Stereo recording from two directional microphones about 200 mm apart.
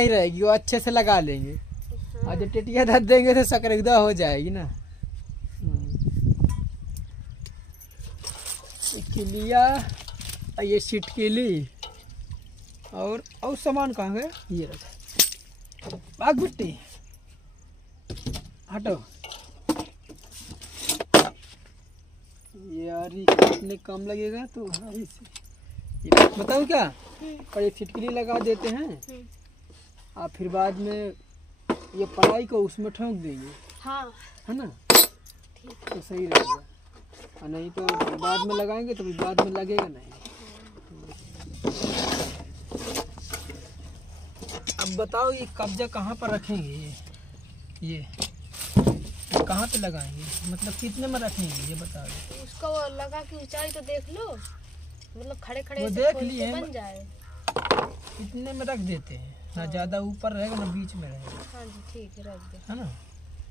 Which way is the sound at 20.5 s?
5° left (ahead or behind).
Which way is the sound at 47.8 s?
10° right (ahead or behind).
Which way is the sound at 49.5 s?
10° right (ahead or behind).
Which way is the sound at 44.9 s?
15° right (ahead or behind).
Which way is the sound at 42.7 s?
5° left (ahead or behind).